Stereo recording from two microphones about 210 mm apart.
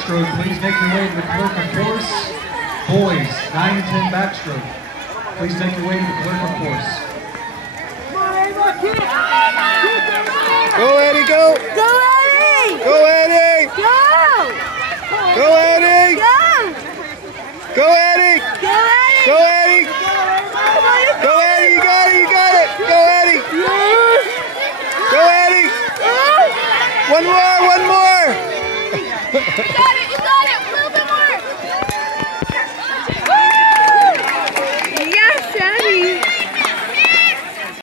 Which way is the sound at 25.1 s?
15° right (ahead or behind).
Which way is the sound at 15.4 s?
15° right (ahead or behind).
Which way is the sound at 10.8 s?
25° right (ahead or behind).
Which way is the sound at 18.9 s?
20° right (ahead or behind).